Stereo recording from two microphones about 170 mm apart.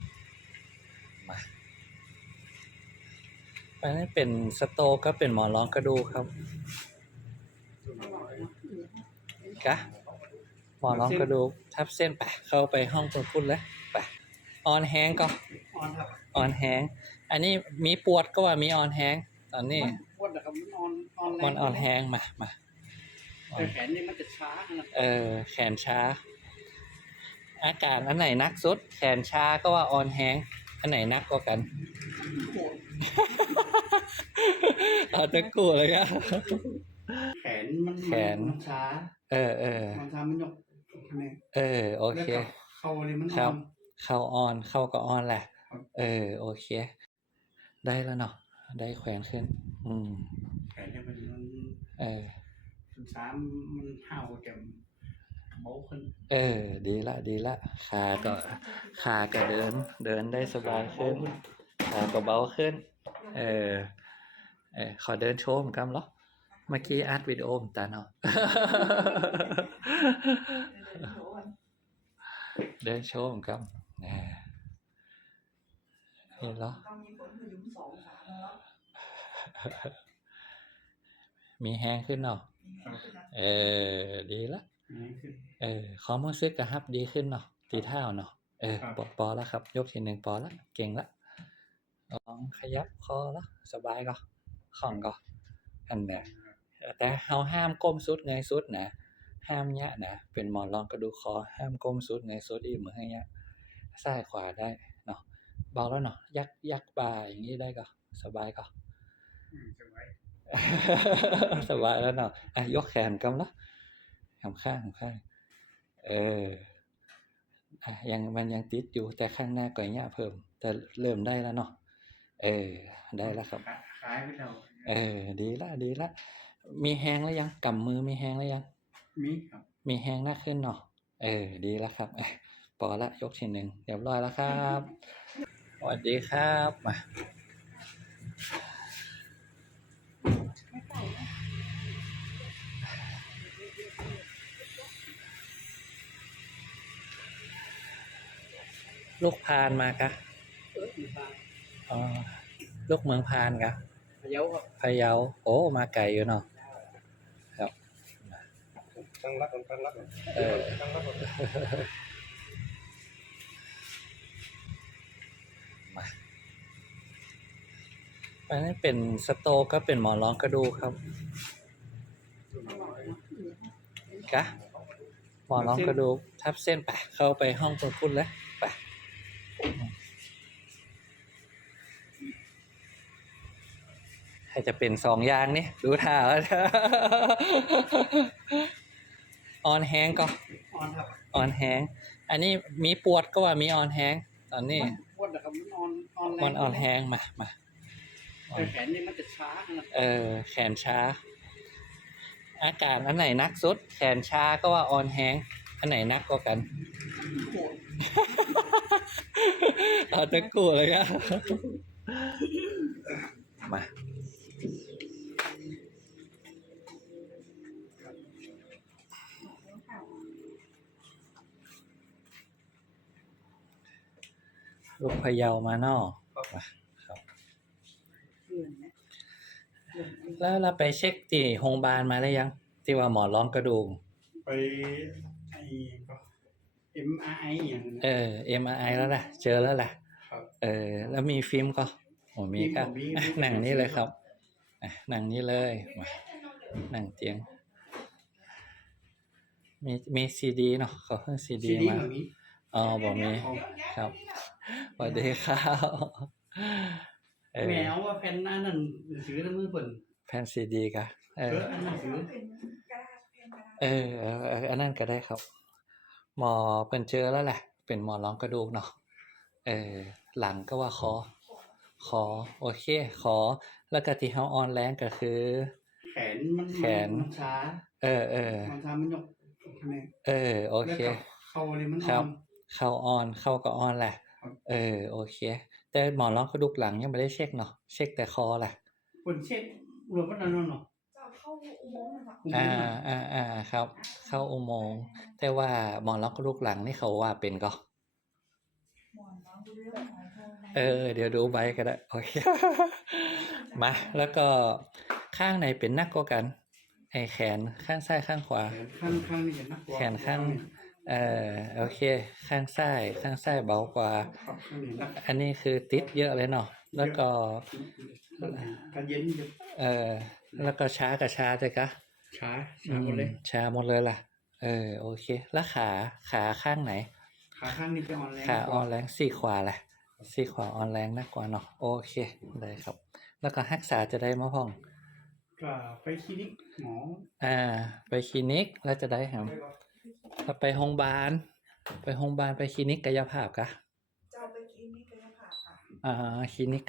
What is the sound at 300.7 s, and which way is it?
Speech, 45° right (ahead or behind).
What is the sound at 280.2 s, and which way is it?
Speech, 35° right (ahead or behind).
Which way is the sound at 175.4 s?
35° right (ahead or behind).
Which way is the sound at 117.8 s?
25° right (ahead or behind).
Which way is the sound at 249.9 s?
45° right (ahead or behind).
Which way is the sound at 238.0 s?
40° right (ahead or behind).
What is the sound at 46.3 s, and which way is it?
Speech, 35° right (ahead or behind).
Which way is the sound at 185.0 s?
40° right (ahead or behind).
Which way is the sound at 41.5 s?
35° right (ahead or behind).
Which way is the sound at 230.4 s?
40° right (ahead or behind).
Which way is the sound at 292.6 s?
35° right (ahead or behind).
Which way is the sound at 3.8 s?
40° right (ahead or behind).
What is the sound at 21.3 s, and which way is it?
Speech, 30° right (ahead or behind).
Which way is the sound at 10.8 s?
35° right (ahead or behind).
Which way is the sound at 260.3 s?
35° right (ahead or behind).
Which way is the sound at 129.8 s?
25° right (ahead or behind).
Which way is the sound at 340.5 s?
30° right (ahead or behind).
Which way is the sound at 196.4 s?
30° right (ahead or behind).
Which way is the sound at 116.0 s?
25° right (ahead or behind).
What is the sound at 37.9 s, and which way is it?
Speech, 40° right (ahead or behind).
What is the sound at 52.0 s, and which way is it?
Speech, 30° right (ahead or behind).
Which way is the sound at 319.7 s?
35° right (ahead or behind).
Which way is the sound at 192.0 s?
35° right (ahead or behind).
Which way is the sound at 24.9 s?
35° right (ahead or behind).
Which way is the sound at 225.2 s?
45° right (ahead or behind).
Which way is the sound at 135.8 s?
40° right (ahead or behind).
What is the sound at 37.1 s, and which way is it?
Speech, 15° left (ahead or behind).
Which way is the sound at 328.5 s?
40° right (ahead or behind).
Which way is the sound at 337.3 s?
50° right (ahead or behind).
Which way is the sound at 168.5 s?
40° right (ahead or behind).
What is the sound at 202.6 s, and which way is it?
Speech, 35° right (ahead or behind).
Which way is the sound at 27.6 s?
35° right (ahead or behind).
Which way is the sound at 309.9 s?
40° right (ahead or behind).